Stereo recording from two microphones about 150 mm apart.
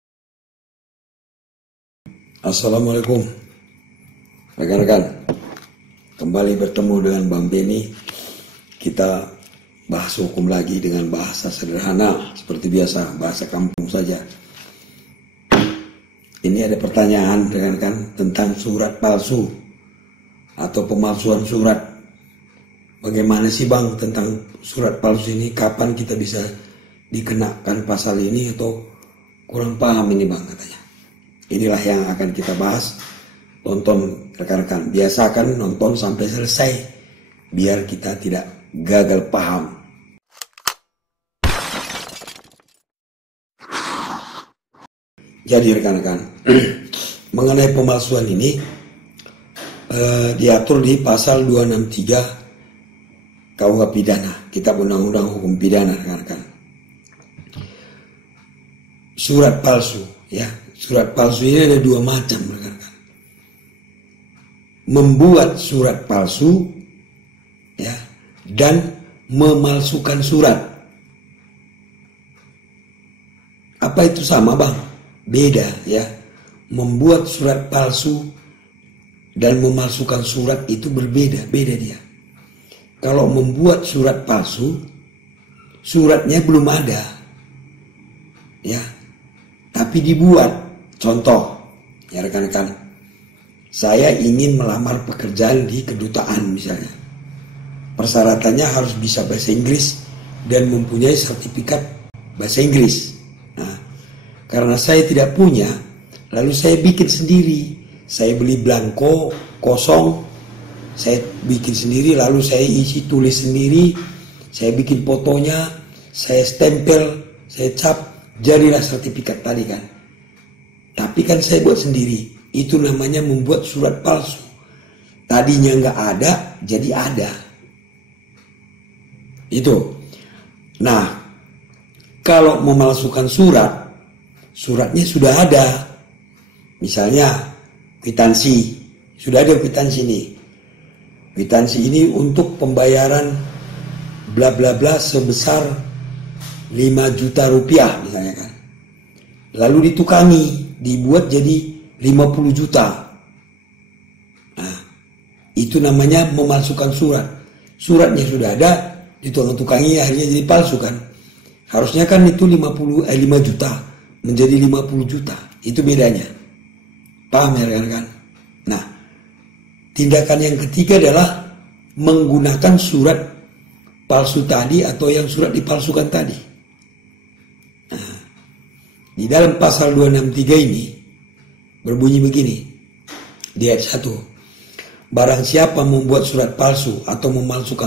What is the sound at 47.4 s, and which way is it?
Speech, 30° left (ahead or behind).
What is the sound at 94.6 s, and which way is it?
A man's voice, 35° left (ahead or behind).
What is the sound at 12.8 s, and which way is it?
Speech, 60° left (ahead or behind).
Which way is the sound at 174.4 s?
35° left (ahead or behind).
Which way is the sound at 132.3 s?
35° left (ahead or behind).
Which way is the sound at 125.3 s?
30° left (ahead or behind).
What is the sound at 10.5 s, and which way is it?
Speech, 25° left (ahead or behind).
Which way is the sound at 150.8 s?
25° left (ahead or behind).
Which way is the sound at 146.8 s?
30° left (ahead or behind).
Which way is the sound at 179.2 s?
35° left (ahead or behind).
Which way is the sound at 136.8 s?
30° left (ahead or behind).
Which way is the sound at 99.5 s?
35° left (ahead or behind).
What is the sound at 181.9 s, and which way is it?
Speech, 30° left (ahead or behind).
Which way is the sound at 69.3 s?
35° left (ahead or behind).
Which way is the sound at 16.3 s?
25° left (ahead or behind).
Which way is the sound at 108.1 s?
30° left (ahead or behind).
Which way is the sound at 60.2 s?
35° left (ahead or behind).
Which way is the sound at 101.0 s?
35° left (ahead or behind).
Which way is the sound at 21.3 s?
35° left (ahead or behind).